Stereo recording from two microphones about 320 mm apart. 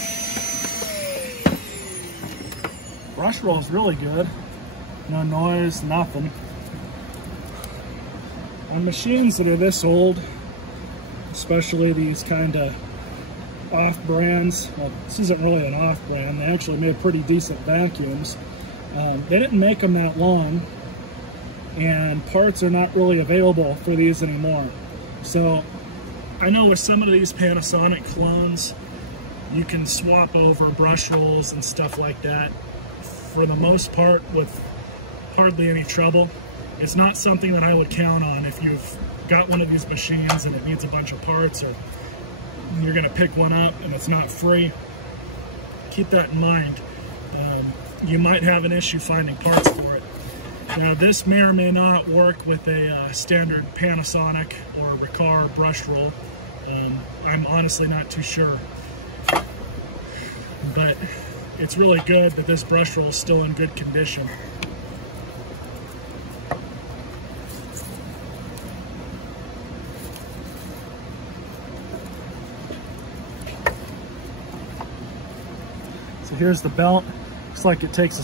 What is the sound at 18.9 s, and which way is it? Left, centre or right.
Speech, right.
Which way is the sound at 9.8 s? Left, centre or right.
Right.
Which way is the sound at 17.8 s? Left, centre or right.
Right.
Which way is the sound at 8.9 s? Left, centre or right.
Centre.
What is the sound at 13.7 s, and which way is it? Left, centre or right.
Speech, right.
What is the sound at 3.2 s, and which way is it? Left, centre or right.
Speech, centre.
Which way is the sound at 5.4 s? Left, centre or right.
Centre.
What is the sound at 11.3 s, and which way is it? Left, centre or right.
Speech, right.